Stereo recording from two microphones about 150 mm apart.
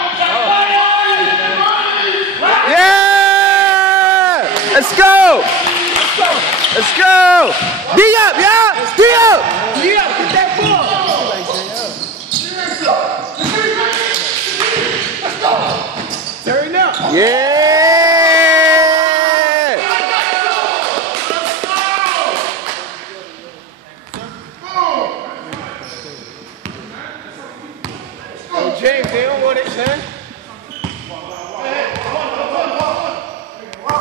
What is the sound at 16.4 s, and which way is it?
Basketball bounce, 90° right.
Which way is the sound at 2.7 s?
Centre (ahead or behind).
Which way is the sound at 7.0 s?
5° right (ahead or behind).